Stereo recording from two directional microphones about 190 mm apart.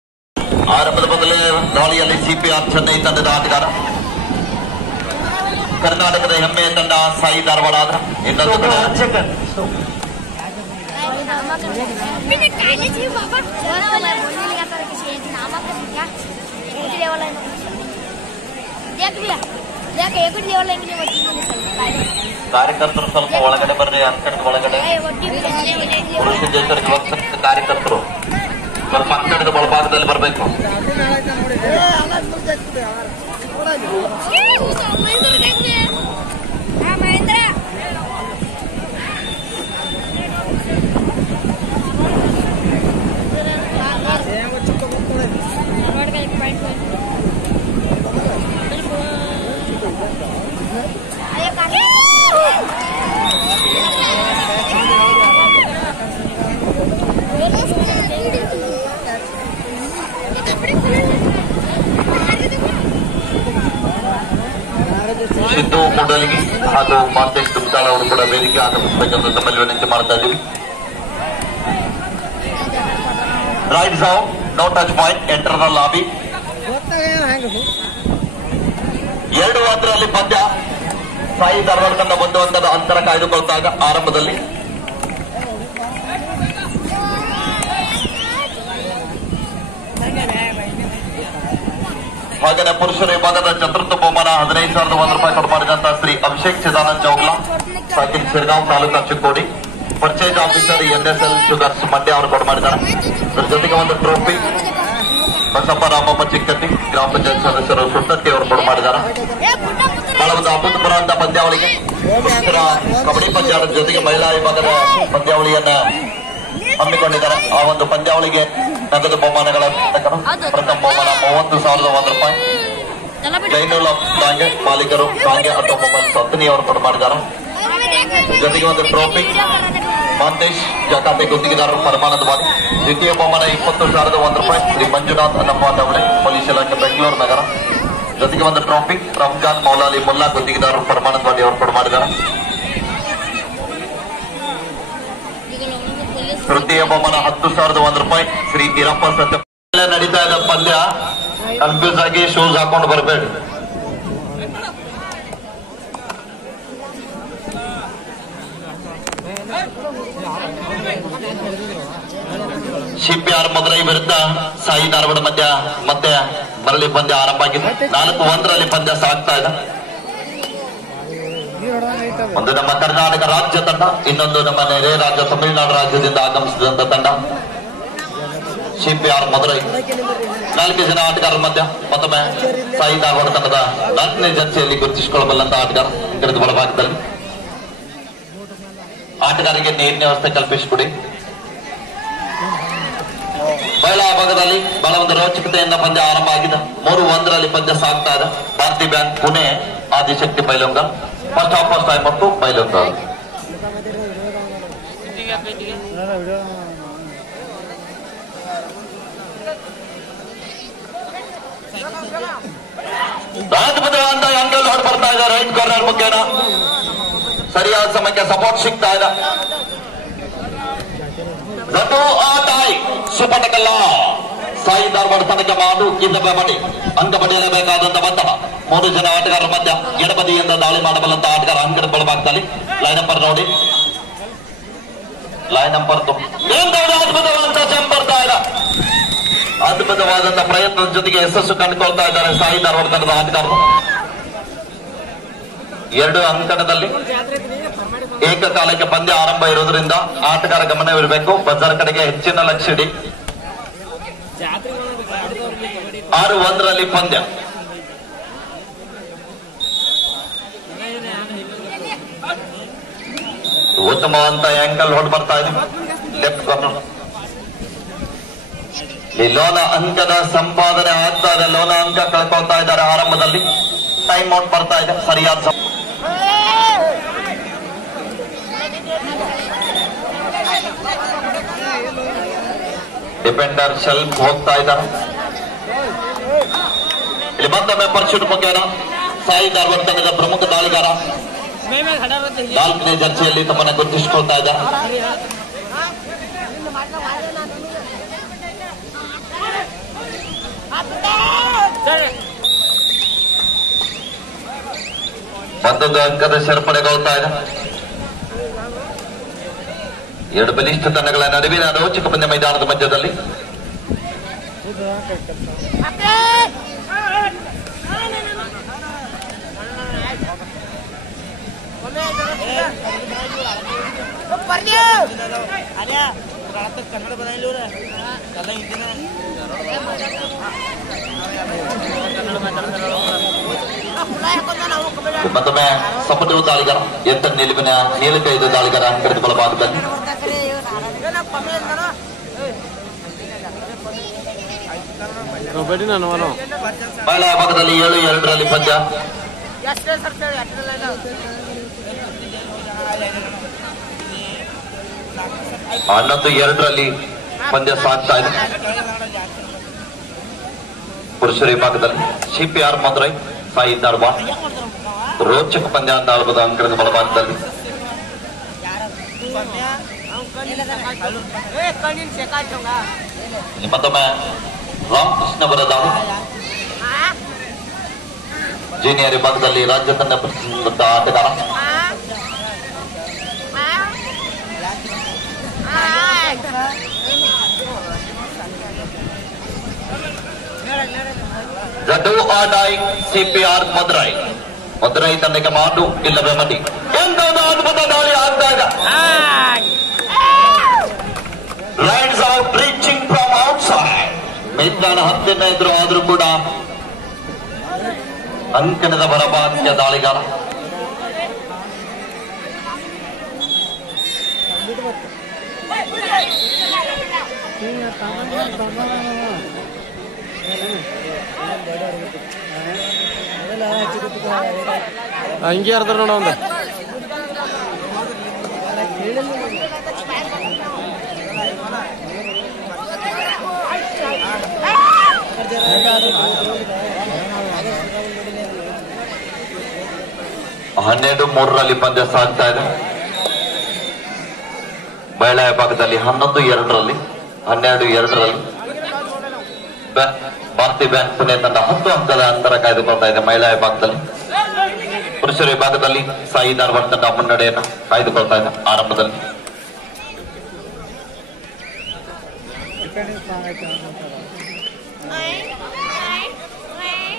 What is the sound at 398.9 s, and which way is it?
Music, 5° right (ahead or behind).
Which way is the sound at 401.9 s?
15° left (ahead or behind).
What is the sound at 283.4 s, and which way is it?
A man's voice, 5° left (ahead or behind).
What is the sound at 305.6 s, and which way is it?
A man's voice, centre (ahead or behind).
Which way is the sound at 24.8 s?
35° right (ahead or behind).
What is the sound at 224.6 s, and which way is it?
A man's voice, 25° left (ahead or behind).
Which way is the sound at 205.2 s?
10° right (ahead or behind).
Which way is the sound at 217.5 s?
Centre (ahead or behind).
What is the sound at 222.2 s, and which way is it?
A man's voice, 25° left (ahead or behind).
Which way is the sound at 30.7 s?
55° left (ahead or behind).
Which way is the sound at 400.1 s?
Centre (ahead or behind).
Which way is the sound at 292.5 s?
35° left (ahead or behind).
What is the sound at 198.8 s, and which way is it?
A man's voice, 5° left (ahead or behind).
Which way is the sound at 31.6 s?
55° left (ahead or behind).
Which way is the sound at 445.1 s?
5° left (ahead or behind).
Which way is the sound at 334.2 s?
5° right (ahead or behind).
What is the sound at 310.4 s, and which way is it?
A man's voice, centre (ahead or behind).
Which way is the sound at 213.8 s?
5° left (ahead or behind).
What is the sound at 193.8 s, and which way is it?
A man's voice, 25° left (ahead or behind).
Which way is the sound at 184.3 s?
25° left (ahead or behind).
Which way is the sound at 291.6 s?
20° right (ahead or behind).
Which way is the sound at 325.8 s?
30° left (ahead or behind).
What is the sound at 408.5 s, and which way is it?
A man's voice, 25° left (ahead or behind).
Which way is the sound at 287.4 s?
5° left (ahead or behind).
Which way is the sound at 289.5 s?
35° left (ahead or behind).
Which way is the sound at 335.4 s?
25° left (ahead or behind).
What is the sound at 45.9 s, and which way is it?
Vehicle, 35° right (ahead or behind).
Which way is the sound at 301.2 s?
25° right (ahead or behind).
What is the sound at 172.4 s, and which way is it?
A man's voice, 15° left (ahead or behind).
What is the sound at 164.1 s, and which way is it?
A man's voice, centre (ahead or behind).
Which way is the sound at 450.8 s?
5° left (ahead or behind).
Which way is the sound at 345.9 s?
25° right (ahead or behind).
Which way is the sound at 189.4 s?
30° left (ahead or behind).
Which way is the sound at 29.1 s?
10° right (ahead or behind).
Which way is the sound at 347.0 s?
10° left (ahead or behind).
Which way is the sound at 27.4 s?
10° right (ahead or behind).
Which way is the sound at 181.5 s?
25° left (ahead or behind).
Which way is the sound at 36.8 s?
45° right (ahead or behind).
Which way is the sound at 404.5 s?
20° left (ahead or behind).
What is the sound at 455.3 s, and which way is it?
A man's voice, 5° left (ahead or behind).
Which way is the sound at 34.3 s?
45° right (ahead or behind).